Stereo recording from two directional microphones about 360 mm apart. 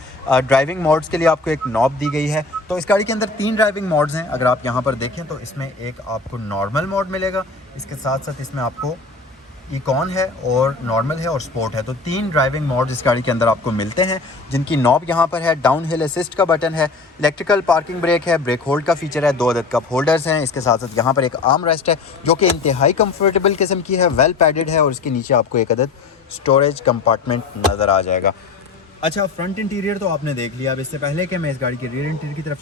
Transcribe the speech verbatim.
Driving modes के लिए आपको एक नॉब दी गई है। तो इस गाड़ी के अंदर तीन ड्राइविंग मोड्स हैं। अगर आप यहाँ पर देखें तो इसमें एक आपको नॉर्मल मोड मिलेगा, इसके साथ साथ इसमें आपको इकॉन है और नॉर्मल है और स्पोर्ट है। तो तीन ड्राइविंग मोड्स इस गाड़ी के अंदर आपको मिलते हैं, जिनकी नॉब यहाँ पर है। डाउन हिल असिस्ट का बटन है, इलेक्ट्रिकल पार्किंग ब्रेक है, ब्रेक होल्ड का फीचर है, दो अदद कप होल्डर्स हैं। इसके साथ साथ यहाँ पर एक आर्म रेस्ट है जो कि इंतहाई कंफर्टेबल किस्म की है, वेल पैडेड है और इसके नीचे आपको एक अदद स्टोरेज कंपार्टमेंट नज़र आ जाएगा। अच्छा, फ्रंट इंटीरियर तो आपने देख लिया। अब इससे पहले कि मैं इस गाड़ी के रियर इंटीरियर की तरफ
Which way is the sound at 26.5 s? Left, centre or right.
Centre.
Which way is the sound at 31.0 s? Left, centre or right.
Centre.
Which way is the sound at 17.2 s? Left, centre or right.
Centre.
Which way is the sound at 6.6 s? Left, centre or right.
Centre.